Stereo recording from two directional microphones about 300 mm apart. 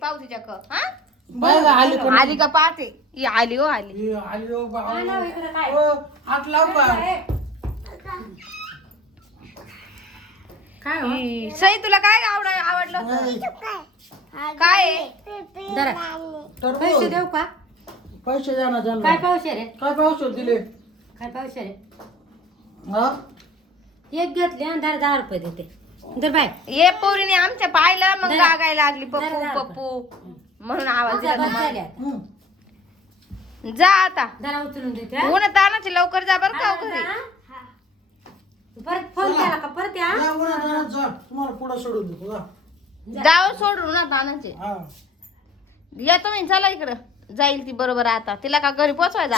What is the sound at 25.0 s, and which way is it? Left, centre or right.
A woman's voice, centre.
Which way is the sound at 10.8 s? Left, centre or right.
Centre.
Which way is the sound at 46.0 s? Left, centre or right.
Centre.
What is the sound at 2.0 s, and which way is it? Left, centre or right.
A woman's voice, centre.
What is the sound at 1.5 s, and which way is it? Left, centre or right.
Speech, right.